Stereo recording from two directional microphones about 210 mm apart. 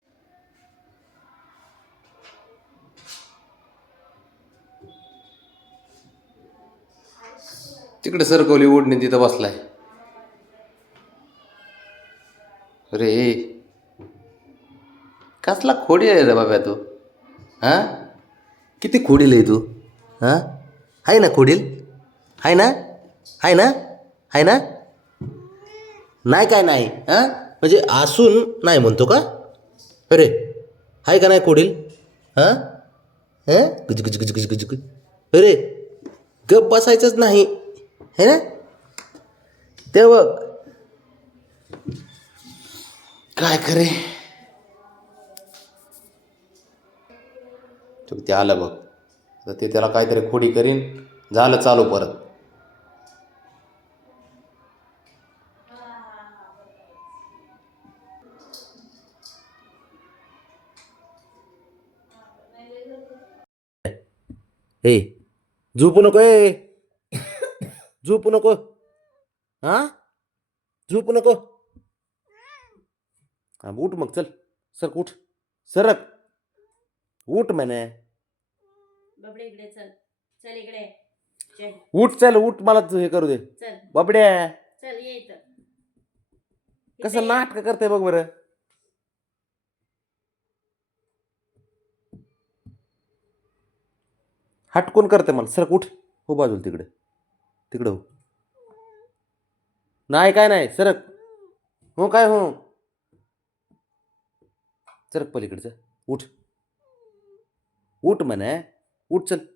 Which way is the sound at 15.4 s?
5° right (ahead or behind).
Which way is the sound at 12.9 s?
5° right (ahead or behind).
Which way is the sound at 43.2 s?
5° right (ahead or behind).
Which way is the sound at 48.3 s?
10° right (ahead or behind).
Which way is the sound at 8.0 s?
10° right (ahead or behind).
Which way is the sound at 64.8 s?
20° right (ahead or behind).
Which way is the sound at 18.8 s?
15° right (ahead or behind).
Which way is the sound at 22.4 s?
10° right (ahead or behind).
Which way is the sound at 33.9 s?
30° right (ahead or behind).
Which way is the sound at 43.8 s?
Centre (ahead or behind).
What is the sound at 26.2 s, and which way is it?
A man's voice, 20° right (ahead or behind).